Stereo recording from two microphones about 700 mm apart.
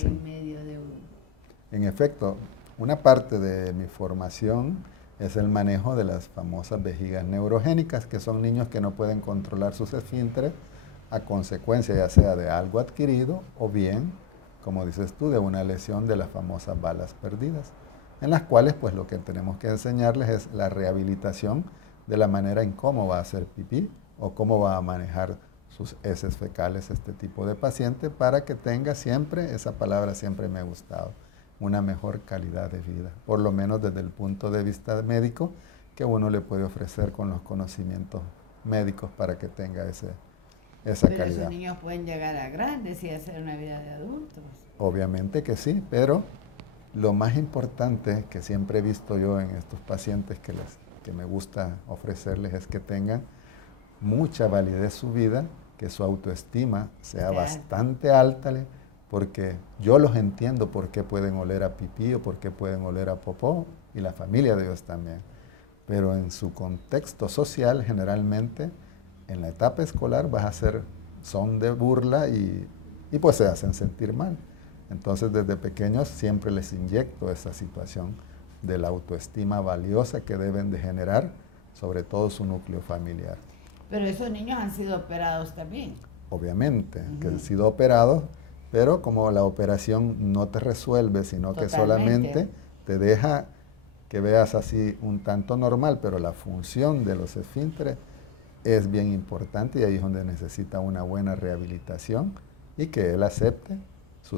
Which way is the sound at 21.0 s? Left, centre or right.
Left.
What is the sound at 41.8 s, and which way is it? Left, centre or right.
A woman's voice, centre.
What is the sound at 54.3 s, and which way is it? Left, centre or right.
Speech, left.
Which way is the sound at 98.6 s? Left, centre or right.
Left.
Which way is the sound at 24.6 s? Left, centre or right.
Left.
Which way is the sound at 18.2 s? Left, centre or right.
Left.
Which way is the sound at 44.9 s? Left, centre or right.
Left.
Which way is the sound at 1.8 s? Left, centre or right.
Left.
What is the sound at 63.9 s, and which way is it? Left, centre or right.
Speech, left.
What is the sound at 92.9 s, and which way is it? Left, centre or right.
Speech, left.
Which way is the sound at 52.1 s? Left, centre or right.
Left.